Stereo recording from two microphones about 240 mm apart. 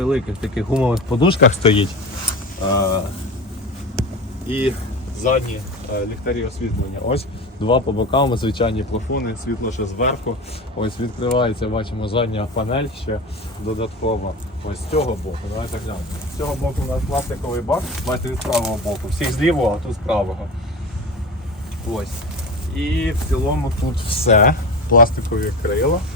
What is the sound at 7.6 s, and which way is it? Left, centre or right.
Speech, centre.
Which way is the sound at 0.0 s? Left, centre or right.
Centre.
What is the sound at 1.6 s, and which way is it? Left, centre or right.
Speech, left.